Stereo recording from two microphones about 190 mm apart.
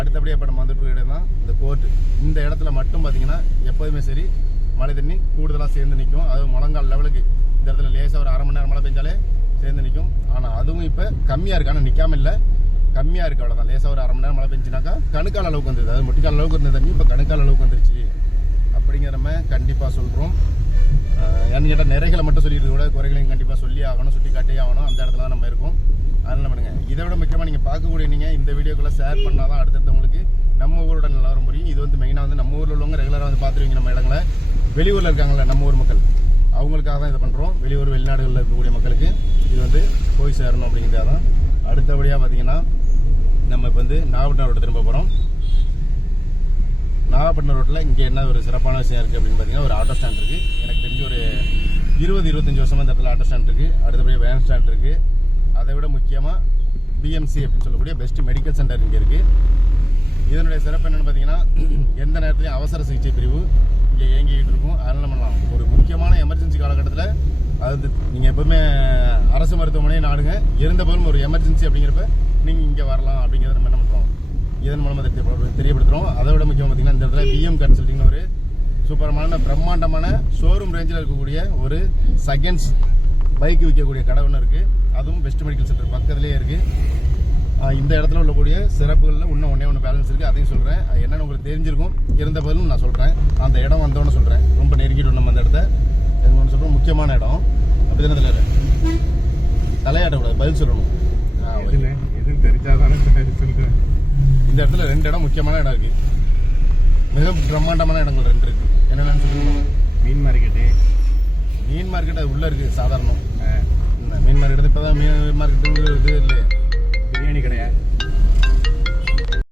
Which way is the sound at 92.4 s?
30° left (ahead or behind).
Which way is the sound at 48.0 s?
30° left (ahead or behind).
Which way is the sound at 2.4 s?
Centre (ahead or behind).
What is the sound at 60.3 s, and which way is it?
A man's voice, centre (ahead or behind).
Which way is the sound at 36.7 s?
25° left (ahead or behind).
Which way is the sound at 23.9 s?
Centre (ahead or behind).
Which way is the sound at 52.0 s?
30° left (ahead or behind).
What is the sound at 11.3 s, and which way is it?
Speech, 25° left (ahead or behind).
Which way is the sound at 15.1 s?
30° left (ahead or behind).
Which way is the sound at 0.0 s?
Centre (ahead or behind).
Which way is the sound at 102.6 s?
45° right (ahead or behind).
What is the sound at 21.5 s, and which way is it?
Speech, 30° left (ahead or behind).